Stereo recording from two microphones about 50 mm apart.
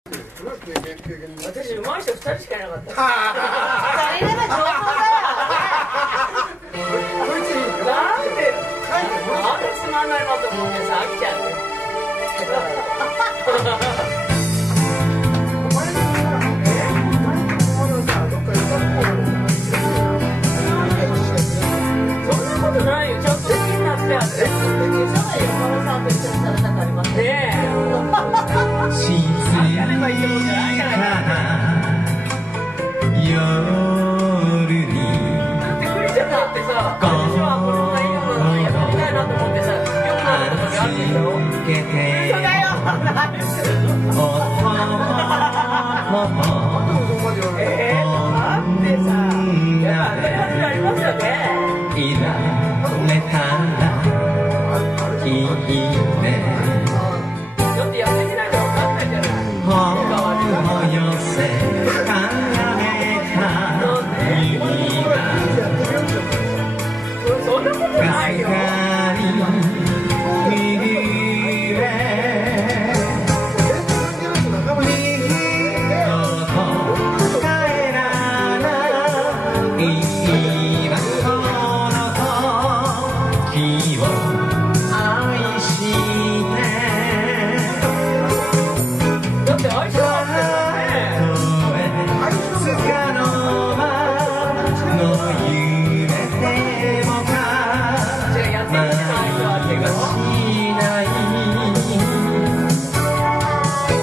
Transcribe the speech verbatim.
私うまい人ふたりしかいなかった。足りれば上等だよ。こいつになんでまだつまんないなと思ってさ飽きちゃうね。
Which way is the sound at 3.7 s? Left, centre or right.
Centre.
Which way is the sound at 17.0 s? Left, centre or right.
Centre.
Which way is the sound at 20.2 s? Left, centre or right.
Left.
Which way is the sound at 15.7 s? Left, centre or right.
Centre.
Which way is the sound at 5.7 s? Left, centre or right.
Left.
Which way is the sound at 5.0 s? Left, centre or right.
Left.